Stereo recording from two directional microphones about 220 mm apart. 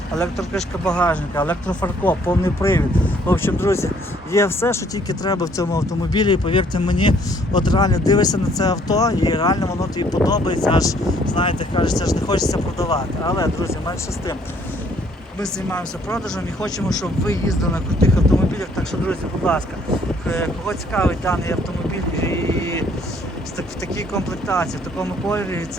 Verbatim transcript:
електрокришка багажника, електрофаркоп, повний привід. В общем, друзі, є все, що тільки треба в цьому автомобілі. І повірте мені, от реально дивишся на це авто і реально воно тобі подобається, аж, знаєте, кажеться, аж не хочеться продавати. Але, друзі, менше з тим. Ми займаємося продажем і хочемо, щоб ви їздили на крутих автомобілях. Так що, друзі, будь ласка, кого цікавить даний автомобіль і в такій комплектації, в такому кольорі,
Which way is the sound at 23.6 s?
15° left (ahead or behind).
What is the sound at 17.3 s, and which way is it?
Speech, 15° left (ahead or behind).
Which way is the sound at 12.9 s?
15° left (ahead or behind).